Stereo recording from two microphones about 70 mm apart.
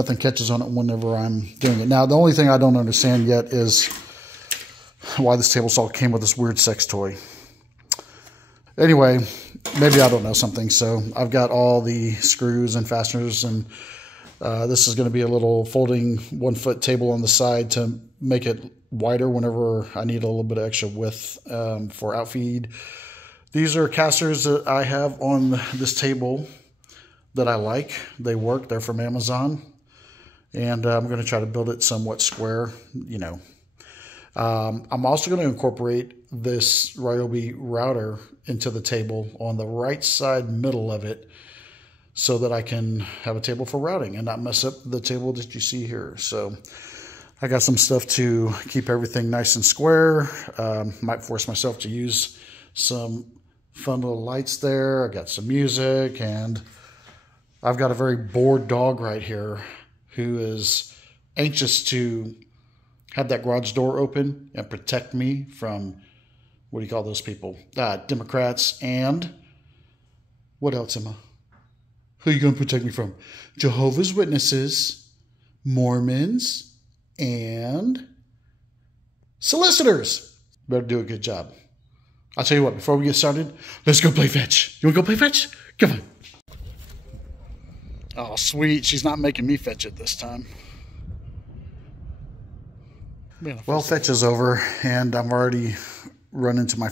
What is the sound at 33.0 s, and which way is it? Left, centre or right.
Speech, right.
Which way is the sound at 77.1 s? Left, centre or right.
Right.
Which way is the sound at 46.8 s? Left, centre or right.
Right.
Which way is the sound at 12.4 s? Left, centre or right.
Right.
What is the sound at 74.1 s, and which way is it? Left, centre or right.
Speech, right.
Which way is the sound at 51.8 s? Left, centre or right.
Right.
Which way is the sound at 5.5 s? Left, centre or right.
Right.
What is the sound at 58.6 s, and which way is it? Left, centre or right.
Speech, centre.